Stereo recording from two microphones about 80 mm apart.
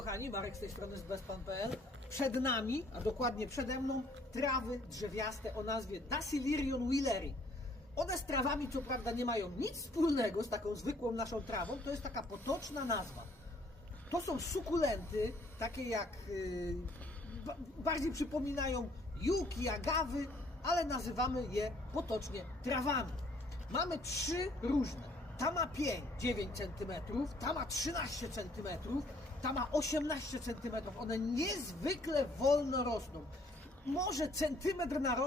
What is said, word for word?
Kochani, Marek z tej strony z Best Pan kropka p l. Przed nami, a dokładnie przede mną, trawy drzewiaste o nazwie Dasylirion wheeleri. One z trawami co prawda nie mają nic wspólnego z taką zwykłą naszą trawą, to jest taka potoczna nazwa. To są sukulenty, takie jak, yy, bardziej przypominają juki, agawy, ale nazywamy je potocznie trawami. Mamy trzy różne. Ta ma pień dziewięć centymetrów, ta ma trzynaście centymetrów, ta ma osiemnaście centymetrów. One niezwykle wolno rosną. Może centymetr na rok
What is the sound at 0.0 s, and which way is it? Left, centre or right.
Speech, left.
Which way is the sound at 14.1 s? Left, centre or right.
Left.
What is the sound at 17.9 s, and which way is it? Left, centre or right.
A man's voice, left.